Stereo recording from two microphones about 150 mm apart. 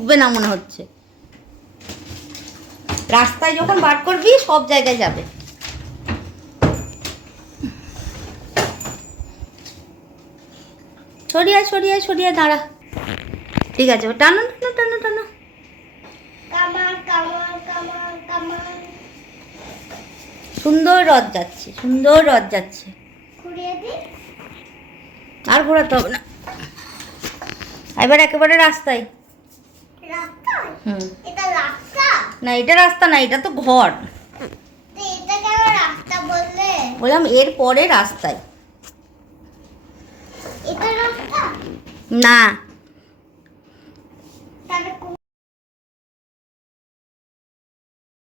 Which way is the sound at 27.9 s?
15° left (ahead or behind).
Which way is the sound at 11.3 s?
10° right (ahead or behind).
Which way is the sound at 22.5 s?
10° right (ahead or behind).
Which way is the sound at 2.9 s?
15° right (ahead or behind).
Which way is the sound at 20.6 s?
15° right (ahead or behind).